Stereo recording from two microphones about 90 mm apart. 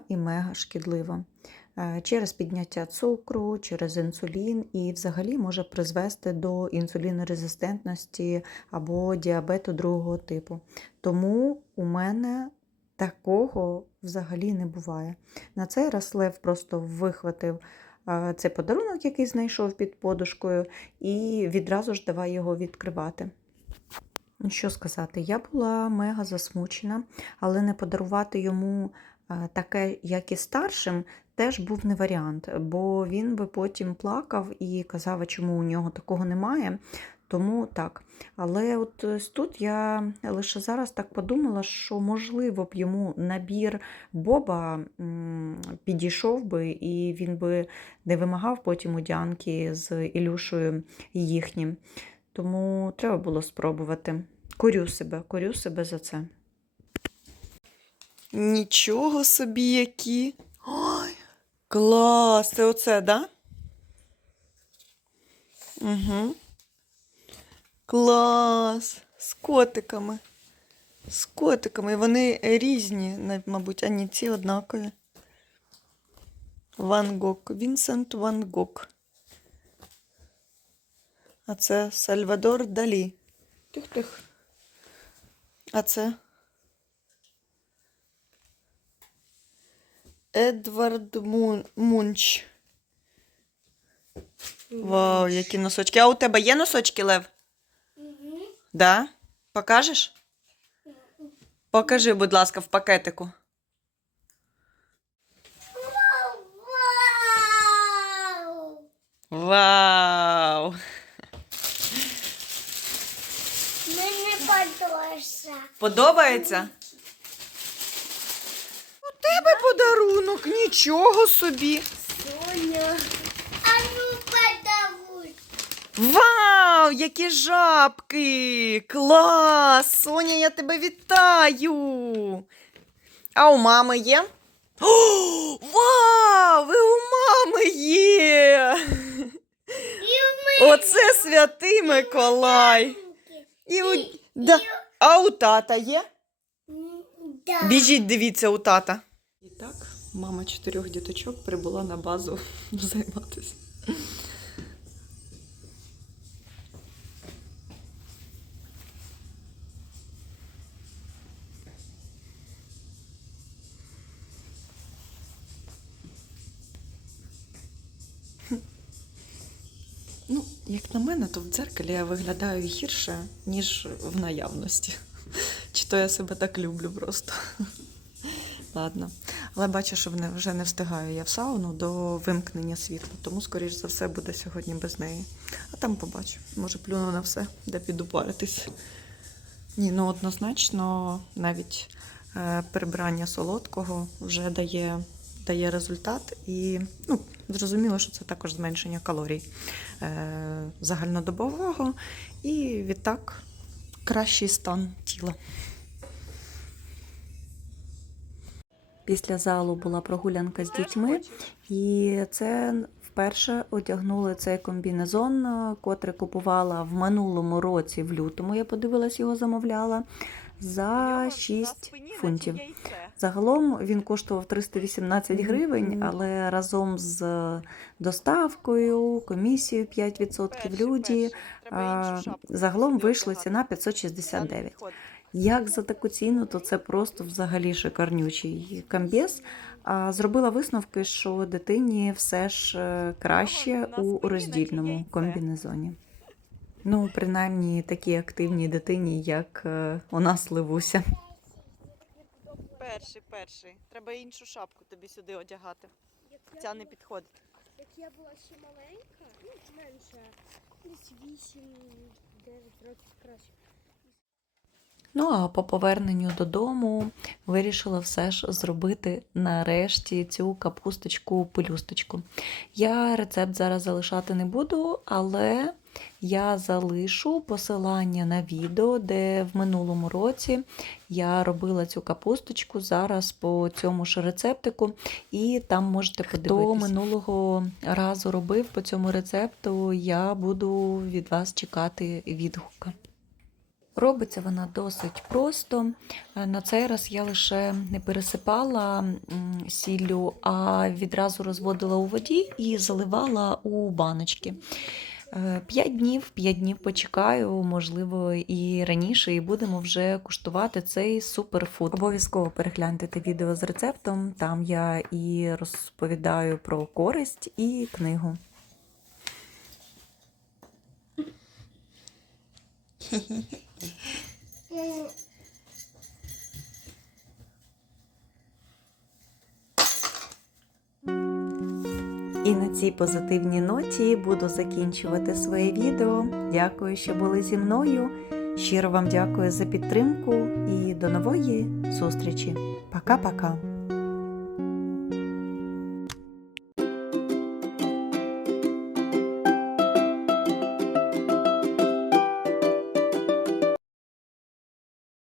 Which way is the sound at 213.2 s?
55° left (ahead or behind).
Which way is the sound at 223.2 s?
40° left (ahead or behind).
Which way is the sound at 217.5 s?
40° left (ahead or behind).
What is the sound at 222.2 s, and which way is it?
Speech, 25° left (ahead or behind).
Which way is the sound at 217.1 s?
30° left (ahead or behind).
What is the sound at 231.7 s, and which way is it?
Speech, 50° left (ahead or behind).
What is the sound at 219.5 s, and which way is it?
Speech, 40° left (ahead or behind).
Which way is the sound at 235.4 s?
45° left (ahead or behind).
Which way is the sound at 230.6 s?
5° left (ahead or behind).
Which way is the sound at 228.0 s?
45° left (ahead or behind).